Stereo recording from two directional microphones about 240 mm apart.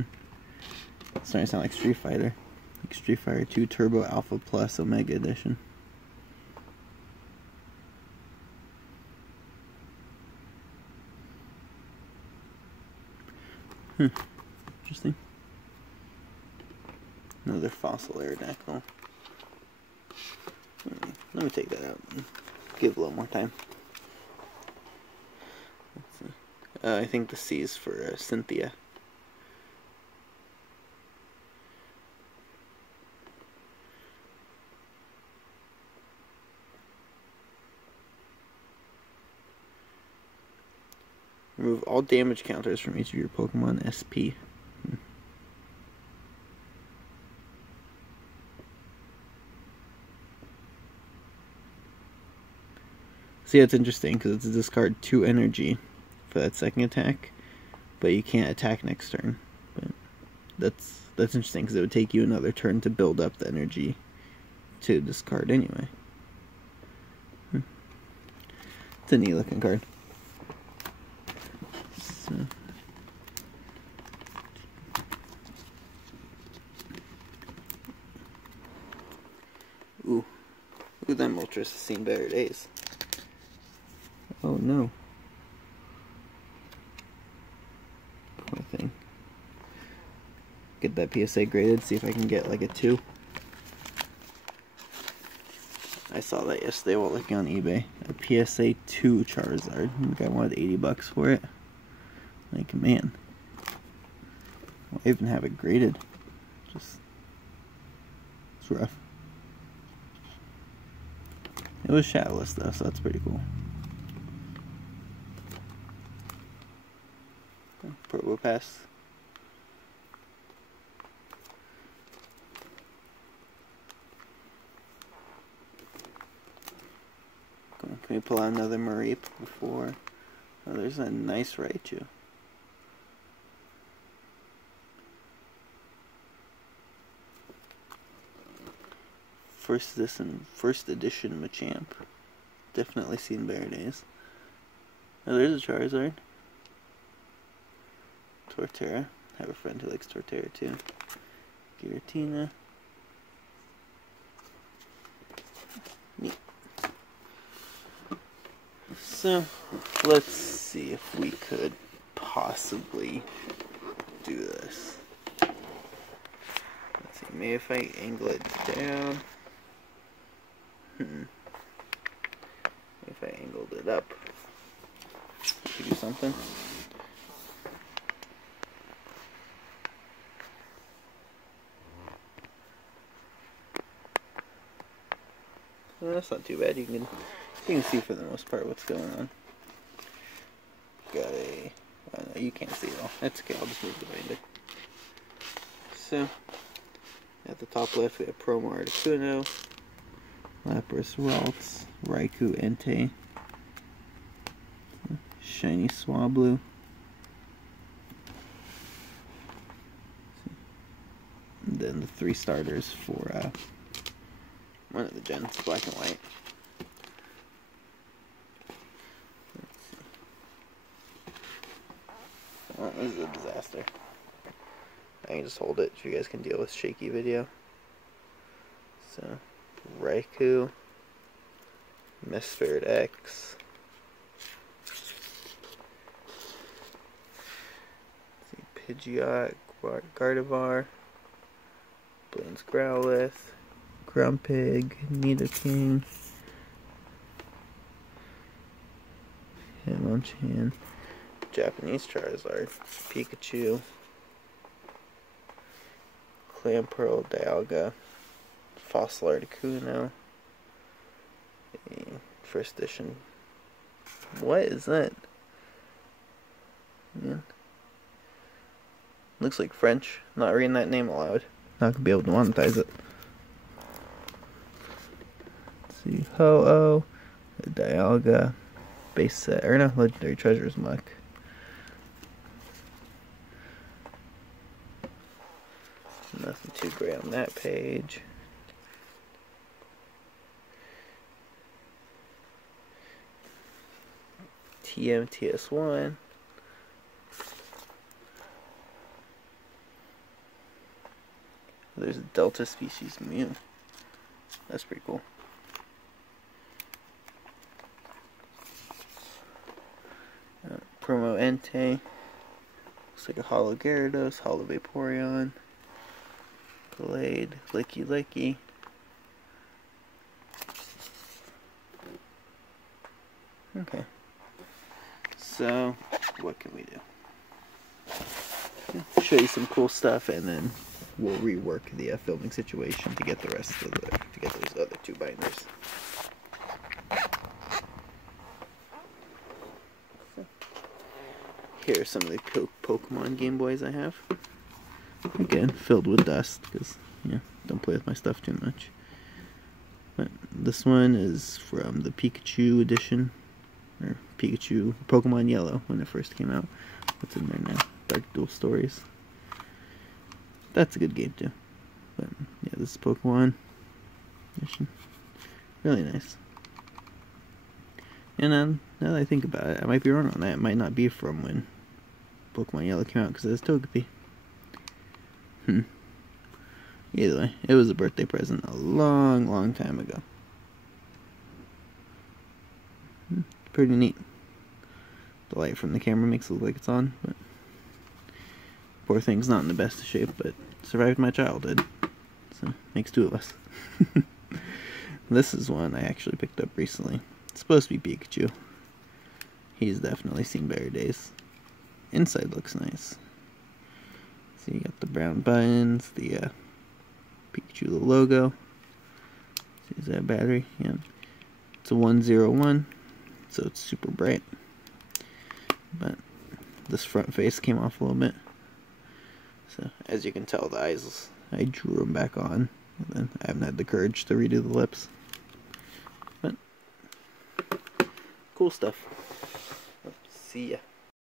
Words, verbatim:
It's starting to sound like Street Fighter. Like Street Fighter two Turbo Alpha Plus Omega Edition. Hmm. Interesting. Another fossil Aerodactyl. Let me, let me take that out and give it a little more time. Let's see. Uh, I think the C is for uh, Cynthia. Remove all damage counters from each of your Pokemon S P. Hmm. See, it's interesting because it's a discard two energy for that second attack, but you can't attack next turn. But that's that's interesting because it would take you another turn to build up the energy to discard anyway. Hmm. It's a neat looking card. So. Ooh, ooh, that Moltres has seen better days. Oh no. Poor thing. Get that P S A graded, see if I can get like a two. I saw that yesterday while looking on eBay. A P S A two Charizard. The guy wanted eighty bucks for it. Like, man. Why even have it graded? Just, it's rough. It was shadowless though, so that's pretty cool. Probopass. Can we pull out another Mareep before? Oh, there's a nice Raichu. First edition, first edition Machamp. Definitely seen better days. Oh, there's a Charizard. Torterra. I have a friend who likes Torterra too. Giratina. Neat. So, let's see if we could possibly do this. Let's see, maybe if I angle it down. Hmm. If I angled it up, I could do something. Well, that's not too bad. You can you can see for the most part what's going on. Got a. Oh no, you can't see it all. That's okay. I'll just move the binder. So at the top left we have Promar, Articuno, Lapras, Ralts, Raikou, Entei, shiny Swablu. And then the three starters for uh, one of the gens, black and white. Oh, this is a disaster. I can just hold it if you guys can deal with shaky video. So, Raikou, Misfit X. Let's see, Pidgeot, Gardevoir, Bloons Growlithe, Grumpig, Nidoking, Hitmonchan, Japanese Charizard, Pikachu, Clamperl, Dialga, Fossil Articuno, the first edition. What is that? Yeah. Looks like French. Not reading that name aloud. Not gonna be able to monetize it. Let's see, Ho-Oh, Dialga, base set, or no, Legendary Treasures Muck. Nothing too great on that page. T M T S one. There's a Delta species Mew. That's pretty cool. Uh, Promo Entei. Looks like a Holo Gyarados, Holo Vaporeon, Glade, Licky Licky. Okay. So, what can we do? I'll show you some cool stuff, and then we'll rework the uh, filming situation to get the rest of the to get those other two binders. So, here are some of the po Pokemon Game Boys I have. Again, filled with dust because yeah, don't play with my stuff too much. But this one is from the Pikachu edition, or Pikachu Pokemon Yellow when it first came out. What's in there now? Dark Duel Stories. That's a good game too. But yeah, this is Pokemon edition. Really nice. And um, now that I think about it, I might be wrong on that. It might not be from when Pokemon Yellow came out because it was Togepi. Hmm. Either way, it was a birthday present a long, long time ago. Hmm. Pretty neat. The light from the camera makes it look like it's on, but poor thing's not in the best of shape, but survived my childhood. So, makes two of us. This is one I actually picked up recently. It's supposed to be Pikachu. He's definitely seen better days. Inside looks nice. So you got the brown buttons, the uh, Pikachu the logo. Is that battery? Yeah. It's a one oh one, so it's super bright. But this front face came off a little bit. So, as you can tell, the eyes, I drew them back on. And then I haven't had the courage to redo the lips. But, cool stuff. See ya.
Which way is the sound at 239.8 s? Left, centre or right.
Centre.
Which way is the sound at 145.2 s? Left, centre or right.
Centre.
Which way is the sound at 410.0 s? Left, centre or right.
Centre.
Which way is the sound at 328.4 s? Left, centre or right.
Centre.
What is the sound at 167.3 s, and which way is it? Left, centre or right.
Speech, centre.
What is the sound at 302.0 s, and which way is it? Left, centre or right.
Speech, centre.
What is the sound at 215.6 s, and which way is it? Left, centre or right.
Speech, centre.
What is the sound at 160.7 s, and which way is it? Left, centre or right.
Speech, centre.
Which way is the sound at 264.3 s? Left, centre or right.
Centre.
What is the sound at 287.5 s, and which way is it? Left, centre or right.
Speech, centre.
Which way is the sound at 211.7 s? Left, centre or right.
Centre.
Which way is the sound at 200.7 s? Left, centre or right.
Centre.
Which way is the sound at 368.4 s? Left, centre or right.
Centre.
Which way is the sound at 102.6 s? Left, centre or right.
Centre.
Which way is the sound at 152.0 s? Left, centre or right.
Centre.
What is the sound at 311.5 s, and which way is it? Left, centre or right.
Speech, centre.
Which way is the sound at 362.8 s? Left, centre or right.
Centre.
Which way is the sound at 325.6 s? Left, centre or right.
Centre.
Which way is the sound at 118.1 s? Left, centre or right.
Centre.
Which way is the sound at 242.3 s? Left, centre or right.
Centre.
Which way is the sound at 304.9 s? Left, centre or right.
Centre.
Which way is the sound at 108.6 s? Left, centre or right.
Centre.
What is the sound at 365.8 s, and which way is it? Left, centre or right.
Speech, centre.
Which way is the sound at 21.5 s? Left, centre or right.
Centre.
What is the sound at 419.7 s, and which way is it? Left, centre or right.
Speech, centre.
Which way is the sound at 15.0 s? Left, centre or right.
Centre.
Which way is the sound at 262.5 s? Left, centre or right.
Centre.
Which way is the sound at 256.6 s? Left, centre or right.
Centre.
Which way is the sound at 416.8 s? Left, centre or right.
Centre.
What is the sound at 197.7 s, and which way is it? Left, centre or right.
Speech, centre.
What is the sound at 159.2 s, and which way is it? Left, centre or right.
Speech, centre.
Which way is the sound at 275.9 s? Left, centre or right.
Centre.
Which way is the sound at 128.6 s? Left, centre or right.
Centre.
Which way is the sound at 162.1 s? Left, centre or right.
Centre.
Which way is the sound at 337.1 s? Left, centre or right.
Right.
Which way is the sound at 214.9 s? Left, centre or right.
Centre.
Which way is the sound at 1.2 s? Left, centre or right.
Centre.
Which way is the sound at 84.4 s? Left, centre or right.
Centre.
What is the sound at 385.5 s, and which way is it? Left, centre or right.
Speech, centre.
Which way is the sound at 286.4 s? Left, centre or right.
Centre.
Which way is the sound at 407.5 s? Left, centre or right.
Centre.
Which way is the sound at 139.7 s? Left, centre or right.
Centre.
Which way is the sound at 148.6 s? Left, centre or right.
Centre.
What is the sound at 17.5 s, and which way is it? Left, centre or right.
Speech, centre.